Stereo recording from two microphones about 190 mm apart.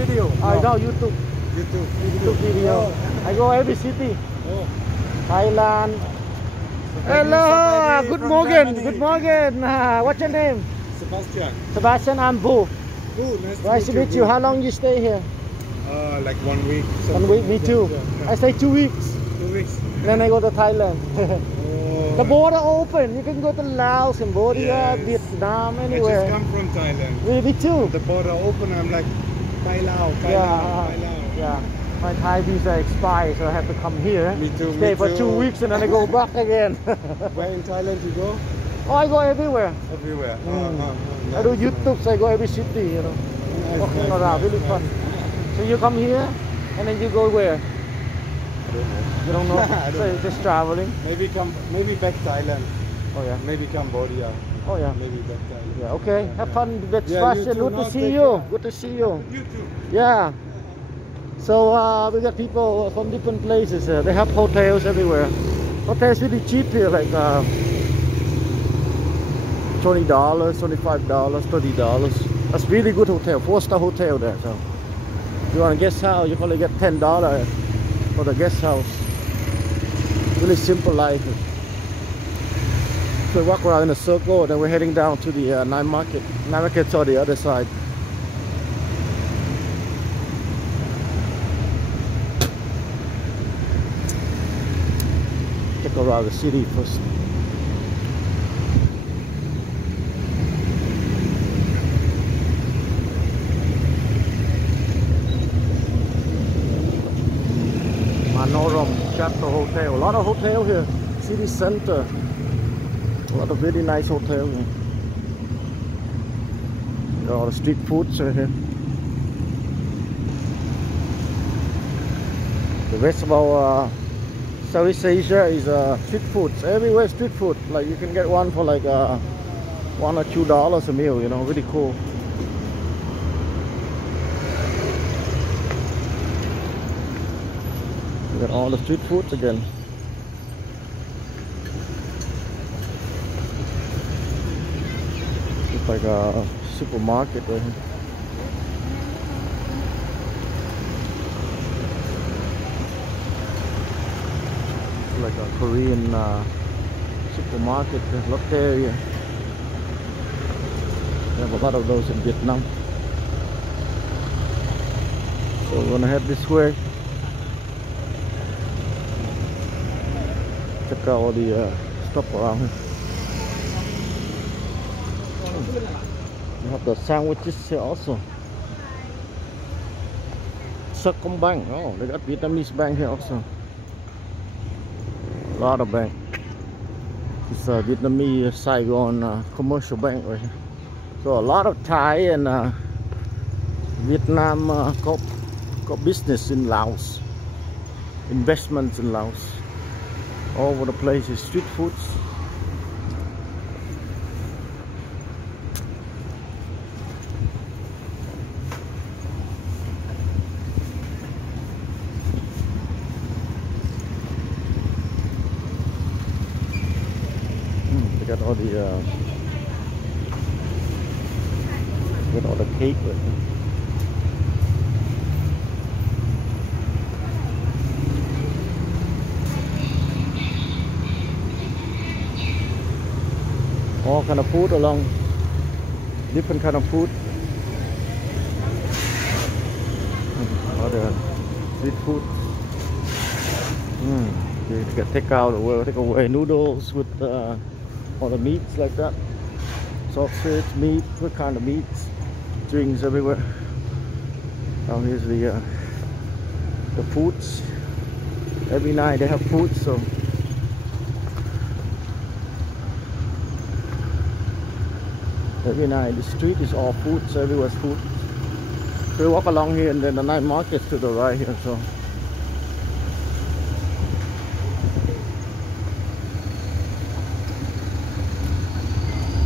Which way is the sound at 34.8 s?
20° right (ahead or behind).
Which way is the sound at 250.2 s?
30° left (ahead or behind).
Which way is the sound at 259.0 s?
15° left (ahead or behind).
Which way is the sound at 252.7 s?
10° left (ahead or behind).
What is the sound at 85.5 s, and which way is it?
Speech, 25° right (ahead or behind).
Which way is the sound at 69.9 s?
20° right (ahead or behind).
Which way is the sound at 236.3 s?
15° left (ahead or behind).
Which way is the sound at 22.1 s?
35° right (ahead or behind).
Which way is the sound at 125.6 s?
25° right (ahead or behind).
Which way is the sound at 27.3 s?
20° right (ahead or behind).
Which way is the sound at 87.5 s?
20° right (ahead or behind).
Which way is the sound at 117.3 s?
15° right (ahead or behind).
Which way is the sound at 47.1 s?
Centre (ahead or behind).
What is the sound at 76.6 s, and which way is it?
Speech, 20° right (ahead or behind).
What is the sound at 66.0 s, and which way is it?
Speech, 15° right (ahead or behind).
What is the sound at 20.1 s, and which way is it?
Speech, 20° right (ahead or behind).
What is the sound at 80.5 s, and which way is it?
Speech, 20° right (ahead or behind).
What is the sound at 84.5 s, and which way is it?
Speech, 5° right (ahead or behind).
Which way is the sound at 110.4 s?
25° right (ahead or behind).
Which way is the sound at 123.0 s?
10° right (ahead or behind).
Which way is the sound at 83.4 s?
25° right (ahead or behind).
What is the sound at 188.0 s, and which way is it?
Speech, 30° right (ahead or behind).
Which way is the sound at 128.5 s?
25° right (ahead or behind).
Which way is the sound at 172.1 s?
30° right (ahead or behind).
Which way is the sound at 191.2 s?
15° right (ahead or behind).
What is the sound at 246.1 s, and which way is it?
Speech, 35° left (ahead or behind).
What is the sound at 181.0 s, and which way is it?
Speech, 35° right (ahead or behind).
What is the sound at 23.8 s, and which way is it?
Speech, 15° right (ahead or behind).